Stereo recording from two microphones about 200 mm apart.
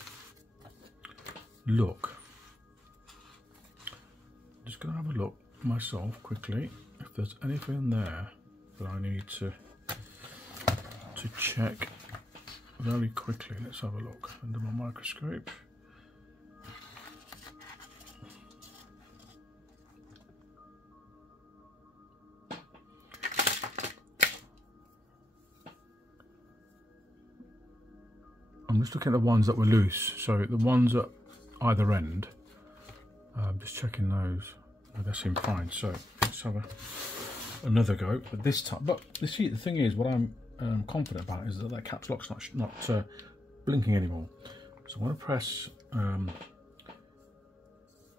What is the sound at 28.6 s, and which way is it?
Speech, 20° right (ahead or behind).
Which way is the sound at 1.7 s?
10° right (ahead or behind).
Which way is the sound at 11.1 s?
10° right (ahead or behind).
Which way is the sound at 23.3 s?
35° right (ahead or behind).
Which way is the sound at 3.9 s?
10° right (ahead or behind).